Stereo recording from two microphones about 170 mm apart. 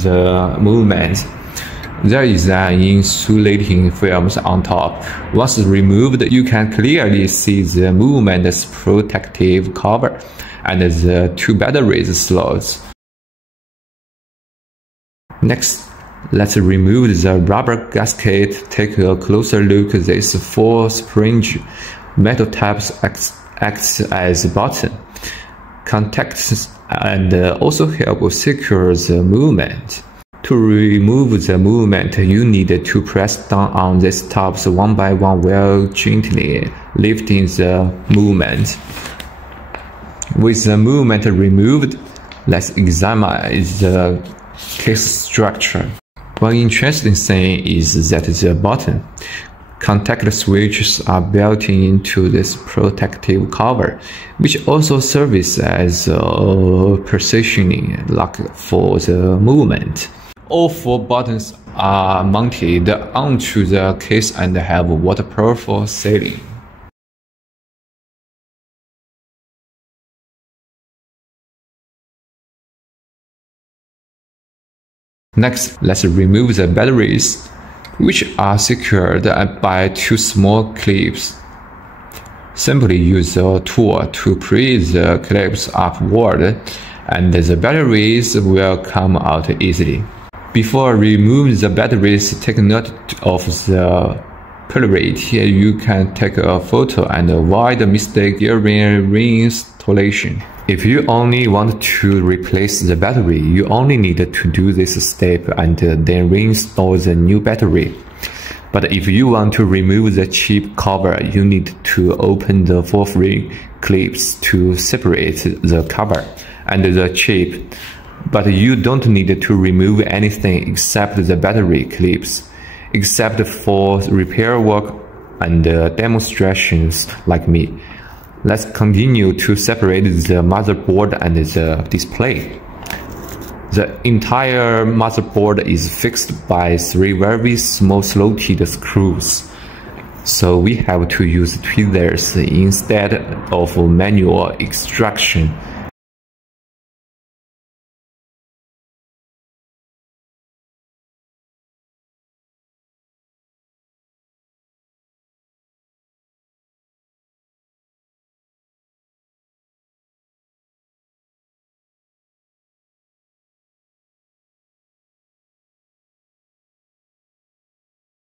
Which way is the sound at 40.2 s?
15° right (ahead or behind).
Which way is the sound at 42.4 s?
15° right (ahead or behind).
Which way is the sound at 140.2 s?
15° right (ahead or behind).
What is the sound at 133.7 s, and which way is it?
Speech, 15° right (ahead or behind).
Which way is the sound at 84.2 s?
5° right (ahead or behind).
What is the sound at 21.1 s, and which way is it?
Speech, 10° right (ahead or behind).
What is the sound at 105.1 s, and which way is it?
Speech, 15° right (ahead or behind).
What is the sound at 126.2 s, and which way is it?
Speech, 10° right (ahead or behind).